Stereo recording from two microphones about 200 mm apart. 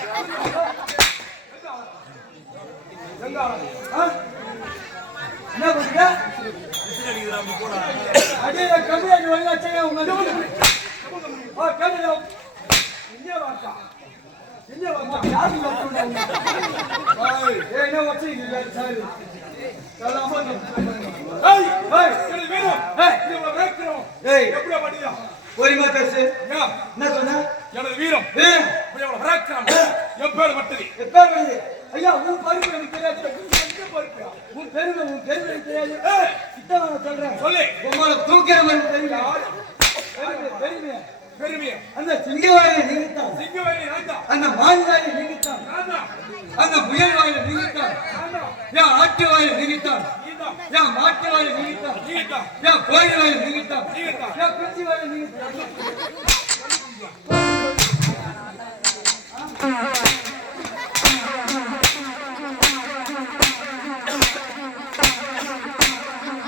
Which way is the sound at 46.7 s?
60° left (ahead or behind).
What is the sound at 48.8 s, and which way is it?
Speech, 60° left (ahead or behind).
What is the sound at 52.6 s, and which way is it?
A man's voice, 60° left (ahead or behind).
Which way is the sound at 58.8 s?
5° left (ahead or behind).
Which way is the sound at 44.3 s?
60° left (ahead or behind).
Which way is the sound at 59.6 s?
5° left (ahead or behind).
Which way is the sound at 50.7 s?
60° left (ahead or behind).